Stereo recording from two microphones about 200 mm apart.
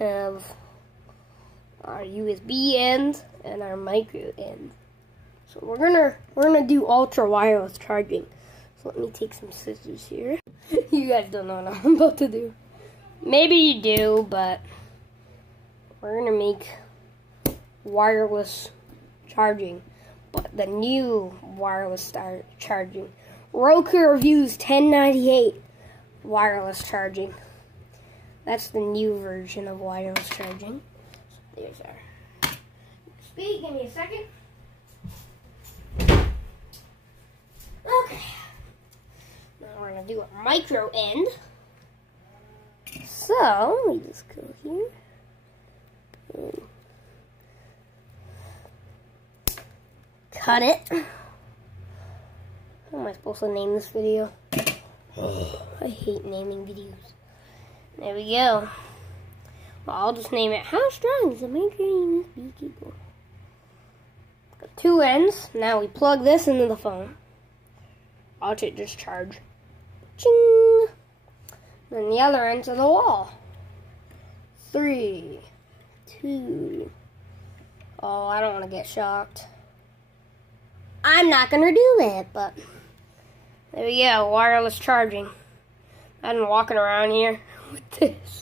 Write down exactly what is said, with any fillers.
have our U S B end and our micro end. So we're gonna we're gonna do ultra wireless charging. So let me take some scissors here. You guys don't know what I'm about to do. Maybe you do, but we're gonna make wireless charging, but the new wireless start charging. Roku reviews ten ninety-eight wireless charging. That's the new version of wireless charging. So there's our U S B. Give me a second. Okay. Now we're gonna do a micro end. So let me just go here. And cut it. How am I supposed to name this video? I hate naming videos. There we go. Well, I'll just name it, How Strong is a Micro U S B Cable? Got two ends. Now we plug this into the phone. Watch it just charge. Ching! Then the other end to the wall. Three, two. Oh, I don't want to get shocked. I'm not going to do that, but there we go, wireless charging. I've been walking around here with this.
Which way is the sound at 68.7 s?
45° left (ahead or behind).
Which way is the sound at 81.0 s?
10° left (ahead or behind).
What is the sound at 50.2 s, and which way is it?
A woman's voice, 10° left (ahead or behind).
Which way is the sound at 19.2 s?
10° left (ahead or behind).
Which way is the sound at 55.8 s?
25° left (ahead or behind).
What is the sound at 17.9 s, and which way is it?
A child's voice, 25° left (ahead or behind).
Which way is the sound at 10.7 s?
15° left (ahead or behind).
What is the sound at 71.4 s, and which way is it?
Speech, 10° left (ahead or behind).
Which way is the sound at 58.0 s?
Centre (ahead or behind).